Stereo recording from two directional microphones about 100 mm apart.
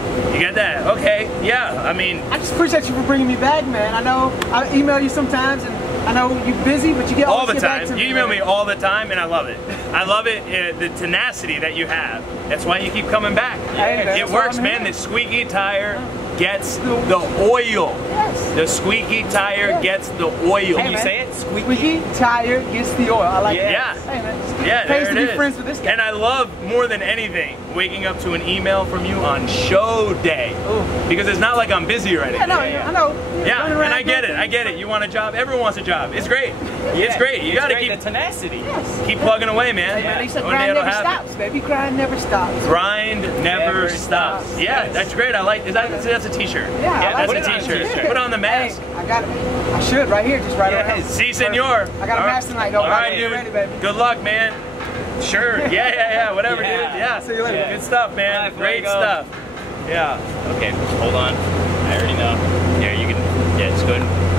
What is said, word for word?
You get that? Okay, yeah, I mean... I just appreciate you for bringing me back, man. I know I email you sometimes, and I know you're busy, but you get all the get time. Back to me, you email man. me all the time, and I love it. I love it, uh, the tenacity that you have. That's why you keep coming back. Yeah, it works, man. The squeaky tire gets the oil. Yes. The squeaky tire yes. gets the oil. Hey, you man. say it? Squeaky? Squeaky tire gets the oil. I like yeah. that. Yeah. Hey, man. Yeah, there it to is. Be friends with this guy. And I love, more than anything, waking up to an email from you on show day. Ooh. Because it's not like I'm busy or anything. Yeah, no, yeah. I know. Yeah, yeah and I get it. I get it. You want a job? Everyone wants a job. It's great. Yeah. It's great. You got to keep the tenacity. Yes. Keep plugging away, man. Hey, man. They said grind never stops, baby. Grind never stops. Grind never, never stops. stops. Yeah, yes. that's great. I like. Is that that's a T-shirt? Yeah, yeah that's a T-shirt. Put on the mask. Hey, I got it. I should right here, just right yeah. around. Si, senor. I got a mask tonight, though. All right, dude. Ready, baby. Good luck, man. Sure. Yeah, yeah, yeah. Whatever, yeah. dude. Yeah. See you later. Yeah. Good stuff, man. Right, great stuff. Yeah. Okay. Hold on. I already know. Yeah, you can. Yeah, just go ahead.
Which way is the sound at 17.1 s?
Centre (ahead or behind).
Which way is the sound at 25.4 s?
5° right (ahead or behind).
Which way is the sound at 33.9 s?
Centre (ahead or behind).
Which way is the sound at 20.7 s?
20° right (ahead or behind).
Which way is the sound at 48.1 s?
Centre (ahead or behind).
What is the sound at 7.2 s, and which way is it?
Speech, 5° right (ahead or behind).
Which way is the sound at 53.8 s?
5° right (ahead or behind).